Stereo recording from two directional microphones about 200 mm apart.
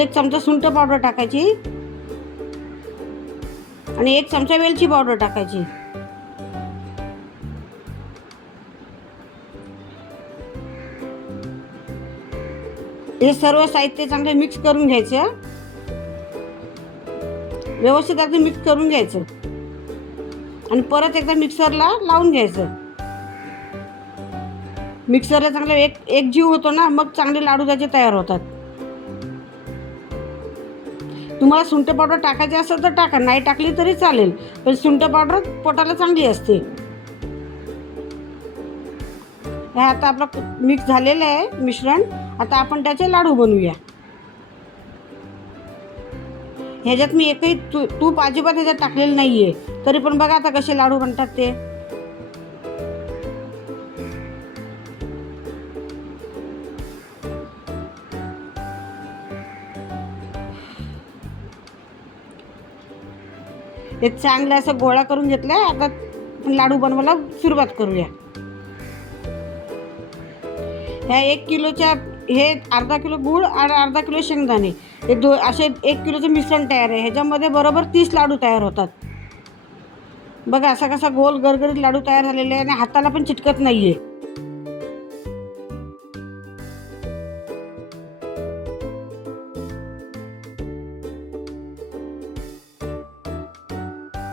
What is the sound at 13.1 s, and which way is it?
Speech, 35° left (ahead or behind).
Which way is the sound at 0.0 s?
30° left (ahead or behind).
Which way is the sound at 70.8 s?
35° left (ahead or behind).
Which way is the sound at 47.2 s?
30° left (ahead or behind).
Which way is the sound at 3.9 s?
35° left (ahead or behind).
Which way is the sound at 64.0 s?
35° left (ahead or behind).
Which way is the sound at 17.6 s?
30° left (ahead or behind).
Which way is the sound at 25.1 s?
35° left (ahead or behind).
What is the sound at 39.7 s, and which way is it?
Speech, 35° left (ahead or behind).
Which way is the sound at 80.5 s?
30° left (ahead or behind).